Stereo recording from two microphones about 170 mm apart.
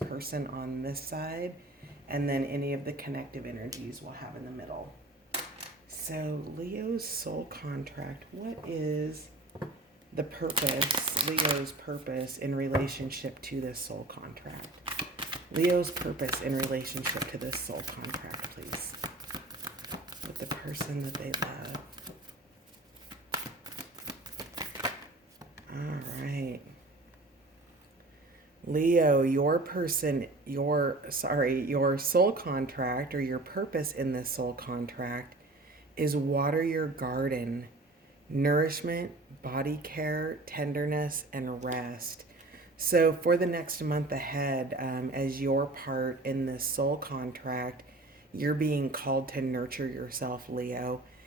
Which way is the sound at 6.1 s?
60° right (ahead or behind).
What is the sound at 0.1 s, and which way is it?
Speech, 60° right (ahead or behind).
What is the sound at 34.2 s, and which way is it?
Speech, 60° right (ahead or behind).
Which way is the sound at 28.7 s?
55° right (ahead or behind).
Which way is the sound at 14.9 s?
30° right (ahead or behind).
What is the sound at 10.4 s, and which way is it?
Speech, 30° right (ahead or behind).